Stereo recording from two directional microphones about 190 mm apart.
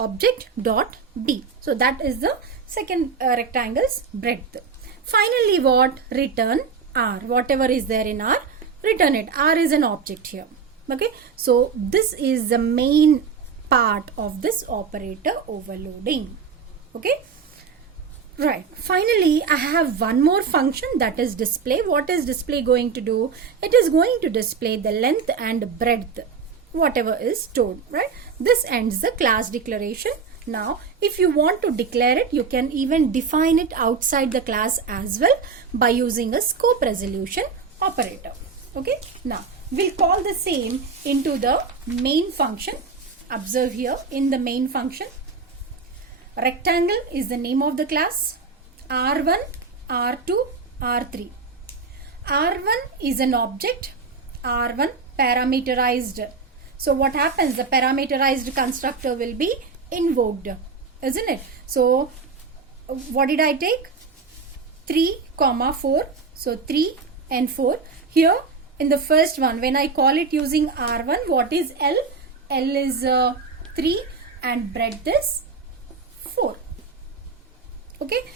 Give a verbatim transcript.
object dot D. So that is the second uh, rectangle's breadth. Finally, what? Return R. Whatever is there in R, return it. R is an object here. Okay. So this is the main part of this operator overloading. Okay. Right. Finally, I have one more function, that is display. What is display going to do? It is going to display the length and breadth, whatever is stored, right? This ends the class declaration. Now, if you want to declare it, you can even define it outside the class as well by using a scope resolution operator. Okay. Now, we'll call the same into the main function. Observe here in the main function. Rectangle is the name of the class. R one, R two, R three. R one is an object. R one parameterized. So what happens? The parameterized constructor will be invoked, isn't it? So what did I take? three comma four. So three and four. Here in the first one, when I call it using R one, what is L? L is uh, three and breadth is four. Okay.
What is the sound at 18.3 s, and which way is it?
A woman's voice, 55° right (ahead or behind).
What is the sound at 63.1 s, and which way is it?
A woman's voice, 50° right (ahead or behind).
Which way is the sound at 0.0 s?
50° right (ahead or behind).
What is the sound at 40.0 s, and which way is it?
A woman's voice, 55° right (ahead or behind).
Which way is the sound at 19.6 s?
55° right (ahead or behind).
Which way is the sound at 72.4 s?
55° right (ahead or behind).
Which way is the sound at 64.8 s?
50° right (ahead or behind).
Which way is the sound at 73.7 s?
55° right (ahead or behind).